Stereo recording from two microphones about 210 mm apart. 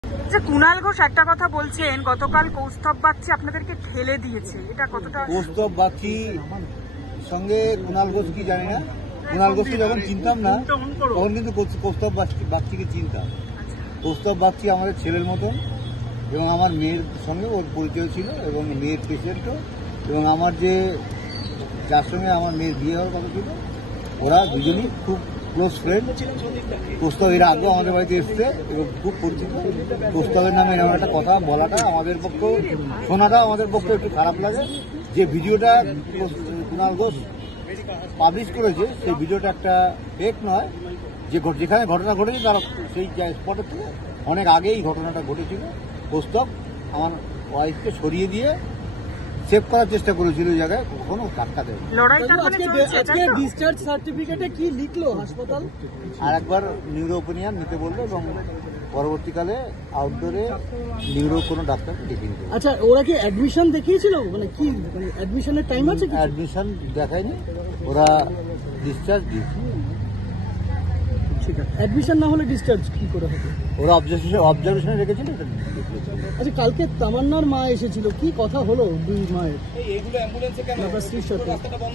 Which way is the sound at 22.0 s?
50° left (ahead or behind).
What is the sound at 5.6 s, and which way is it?
Speech, 50° left (ahead or behind).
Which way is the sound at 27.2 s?
45° left (ahead or behind).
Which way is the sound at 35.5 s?
45° left (ahead or behind).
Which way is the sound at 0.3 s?
15° left (ahead or behind).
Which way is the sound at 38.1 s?
45° left (ahead or behind).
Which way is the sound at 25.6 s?
50° left (ahead or behind).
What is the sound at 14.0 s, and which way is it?
Speech, 50° left (ahead or behind).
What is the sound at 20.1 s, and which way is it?
Speech, 50° left (ahead or behind).